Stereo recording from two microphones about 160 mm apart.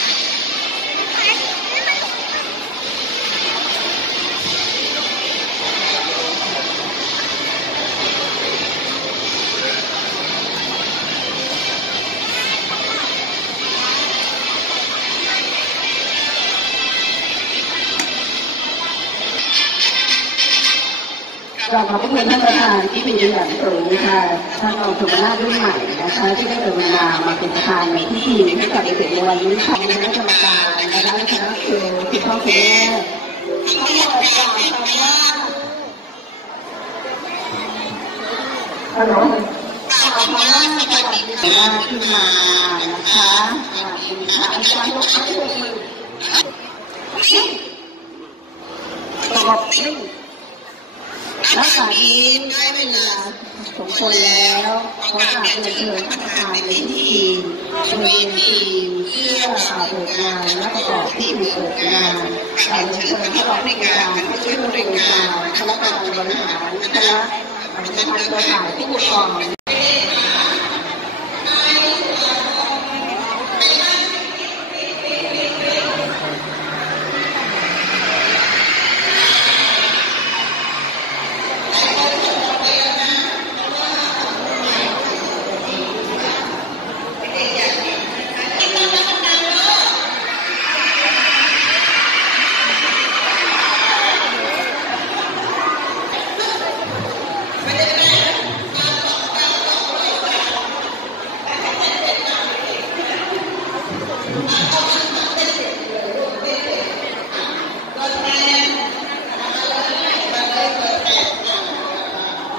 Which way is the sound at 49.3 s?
20° right (ahead or behind).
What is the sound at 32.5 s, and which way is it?
Speech, 45° right (ahead or behind).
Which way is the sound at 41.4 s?
30° right (ahead or behind).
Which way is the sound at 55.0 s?
10° left (ahead or behind).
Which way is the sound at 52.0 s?
15° left (ahead or behind).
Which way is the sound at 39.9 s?
10° right (ahead or behind).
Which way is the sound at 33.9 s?
40° right (ahead or behind).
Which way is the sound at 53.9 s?
20° left (ahead or behind).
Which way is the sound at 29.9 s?
50° right (ahead or behind).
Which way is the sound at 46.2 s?
30° right (ahead or behind).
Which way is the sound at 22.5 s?
10° left (ahead or behind).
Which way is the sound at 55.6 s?
5° right (ahead or behind).